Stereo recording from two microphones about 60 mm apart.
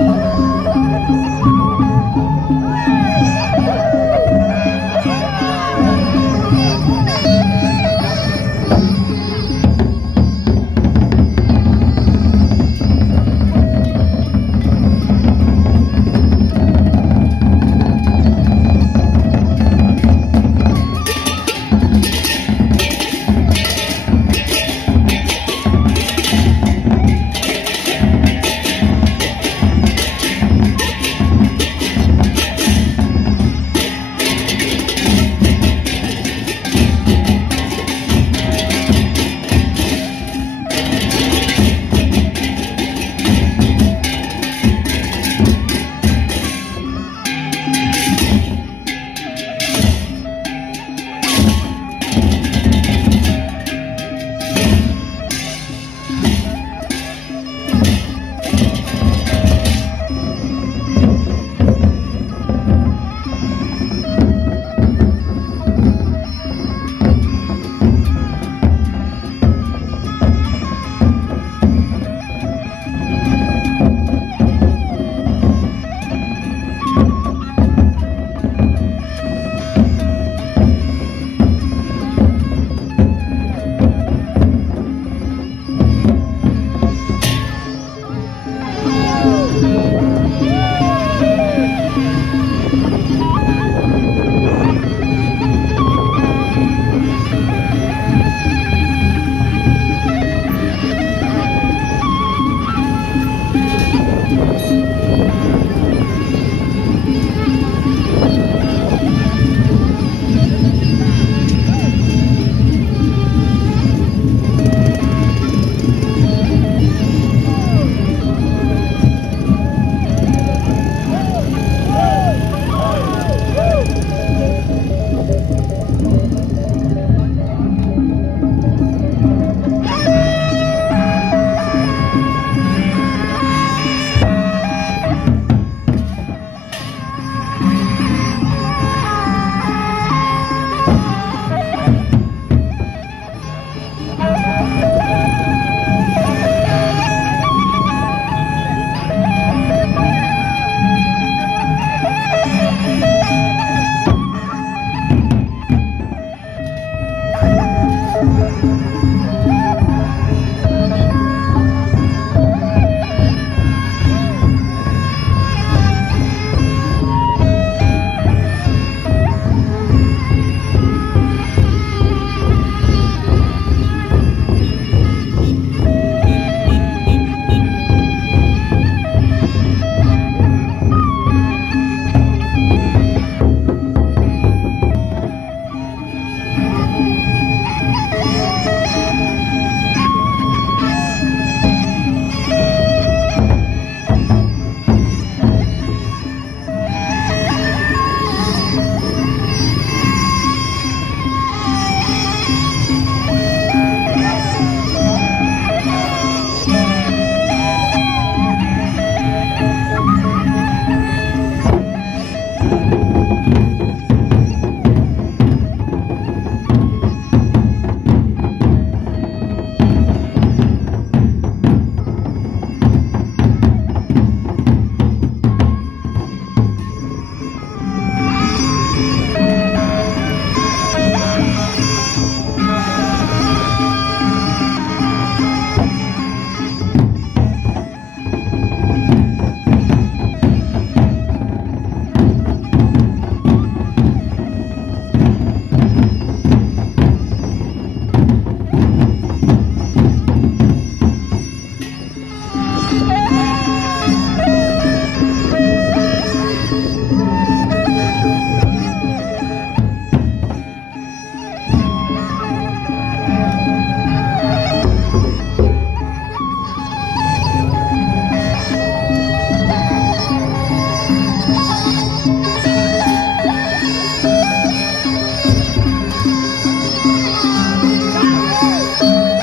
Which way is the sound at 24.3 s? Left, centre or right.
Left.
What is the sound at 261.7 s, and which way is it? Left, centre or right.
Music, left.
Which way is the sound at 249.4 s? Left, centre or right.
Left.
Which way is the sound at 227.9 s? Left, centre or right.
Left.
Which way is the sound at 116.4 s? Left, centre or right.
Centre.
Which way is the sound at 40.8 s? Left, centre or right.
Centre.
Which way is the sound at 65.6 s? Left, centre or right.
Left.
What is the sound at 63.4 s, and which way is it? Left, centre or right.
Music, left.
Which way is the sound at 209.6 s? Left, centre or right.
Centre.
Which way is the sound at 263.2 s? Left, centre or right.
Left.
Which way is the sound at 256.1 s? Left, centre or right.
Left.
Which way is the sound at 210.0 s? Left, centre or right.
Left.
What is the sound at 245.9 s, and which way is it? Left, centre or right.
Music, left.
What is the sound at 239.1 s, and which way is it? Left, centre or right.
Music, left.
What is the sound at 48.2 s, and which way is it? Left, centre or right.
Music, left.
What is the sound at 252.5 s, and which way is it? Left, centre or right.
Music, left.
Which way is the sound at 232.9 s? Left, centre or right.
Left.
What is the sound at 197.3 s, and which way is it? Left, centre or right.
Music, left.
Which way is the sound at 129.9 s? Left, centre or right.
Left.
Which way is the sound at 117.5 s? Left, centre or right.
Centre.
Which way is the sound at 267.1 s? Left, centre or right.
Left.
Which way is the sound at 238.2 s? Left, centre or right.
Left.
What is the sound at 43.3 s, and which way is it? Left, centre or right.
Music, centre.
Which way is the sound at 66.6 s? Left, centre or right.
Left.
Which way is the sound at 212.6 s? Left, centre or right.
Left.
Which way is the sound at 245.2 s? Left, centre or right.
Left.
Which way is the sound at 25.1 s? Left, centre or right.
Centre.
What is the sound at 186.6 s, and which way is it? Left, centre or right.
Bagpipes, left.